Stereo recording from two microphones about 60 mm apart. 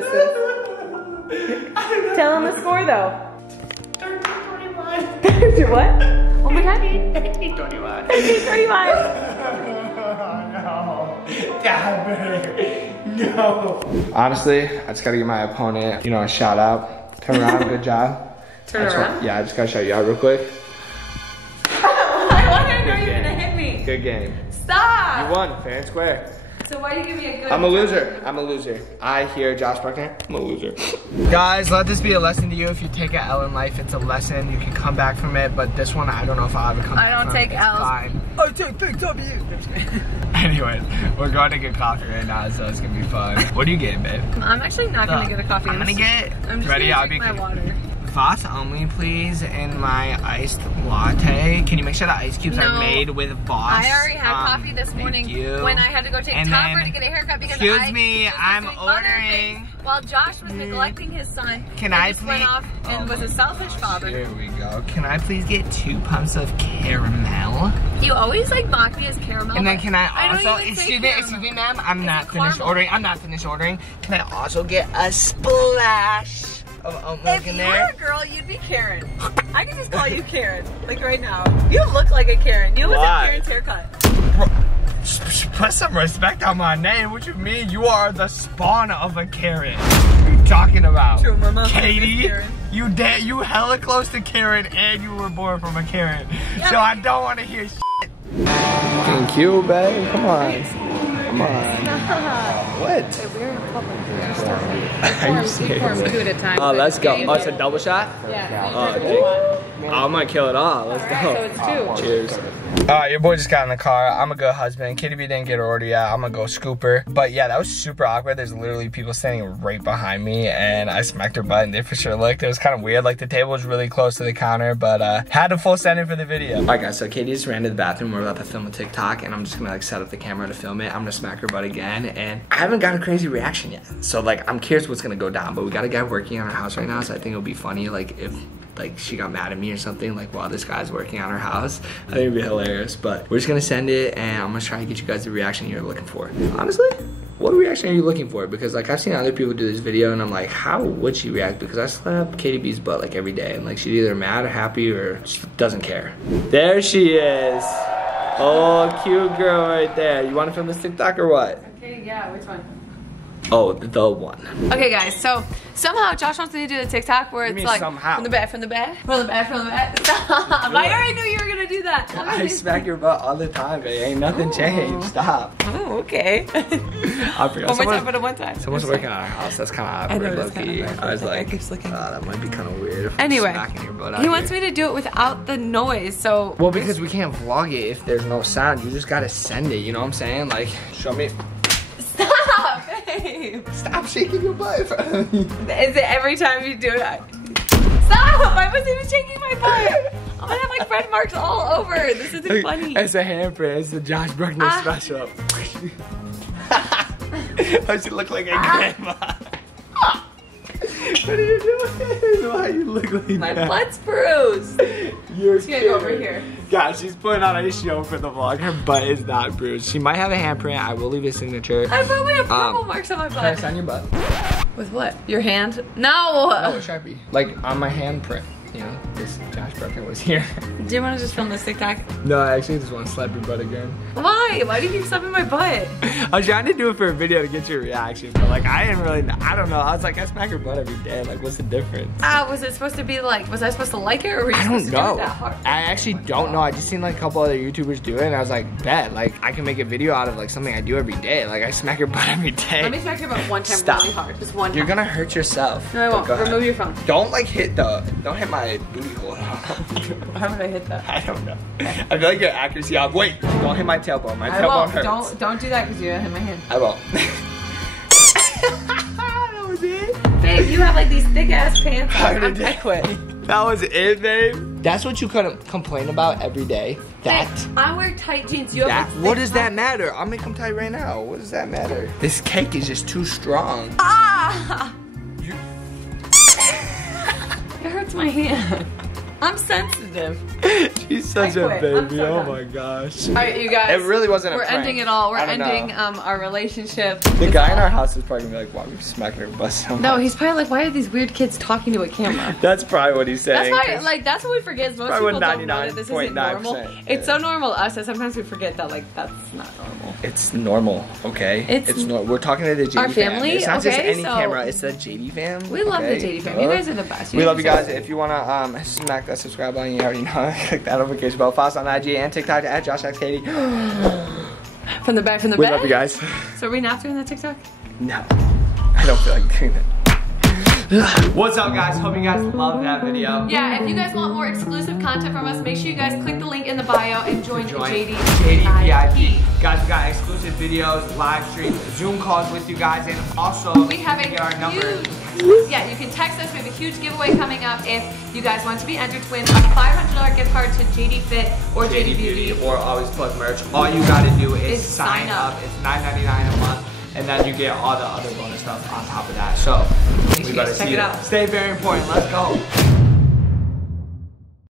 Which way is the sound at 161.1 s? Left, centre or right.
Centre.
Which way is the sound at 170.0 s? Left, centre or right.
Centre.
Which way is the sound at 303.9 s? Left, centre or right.
Left.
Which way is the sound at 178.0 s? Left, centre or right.
Left.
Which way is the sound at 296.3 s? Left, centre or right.
Centre.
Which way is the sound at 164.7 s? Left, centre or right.
Centre.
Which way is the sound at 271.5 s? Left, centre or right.
Centre.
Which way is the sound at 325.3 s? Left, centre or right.
Left.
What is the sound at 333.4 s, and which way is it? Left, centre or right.
A woman's voice, centre.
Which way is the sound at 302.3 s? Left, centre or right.
Right.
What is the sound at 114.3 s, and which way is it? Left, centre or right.
Speech, centre.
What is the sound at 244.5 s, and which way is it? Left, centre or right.
Speech, left.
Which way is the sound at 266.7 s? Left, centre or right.
Right.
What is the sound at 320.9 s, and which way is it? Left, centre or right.
Speech, right.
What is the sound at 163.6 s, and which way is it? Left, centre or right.
Speech, centre.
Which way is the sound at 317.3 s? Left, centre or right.
Right.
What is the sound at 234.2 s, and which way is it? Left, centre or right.
Speech, centre.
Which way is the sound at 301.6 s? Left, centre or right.
Left.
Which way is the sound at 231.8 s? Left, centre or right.
Left.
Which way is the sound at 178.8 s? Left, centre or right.
Right.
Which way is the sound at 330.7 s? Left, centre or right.
Centre.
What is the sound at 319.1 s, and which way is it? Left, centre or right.
Speech, right.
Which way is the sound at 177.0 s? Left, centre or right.
Centre.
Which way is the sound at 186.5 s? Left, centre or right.
Right.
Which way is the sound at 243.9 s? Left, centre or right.
Right.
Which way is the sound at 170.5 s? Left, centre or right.
Centre.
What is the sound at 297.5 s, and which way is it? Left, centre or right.
Speech, right.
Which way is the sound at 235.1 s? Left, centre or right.
Right.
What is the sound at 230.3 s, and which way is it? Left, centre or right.
Speech, centre.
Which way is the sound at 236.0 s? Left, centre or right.
Left.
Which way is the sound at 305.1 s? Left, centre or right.
Right.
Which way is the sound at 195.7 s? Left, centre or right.
Centre.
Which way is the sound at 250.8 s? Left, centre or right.
Left.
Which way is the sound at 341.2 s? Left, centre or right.
Right.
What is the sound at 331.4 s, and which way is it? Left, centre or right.
Speech, right.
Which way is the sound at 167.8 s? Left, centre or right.
Right.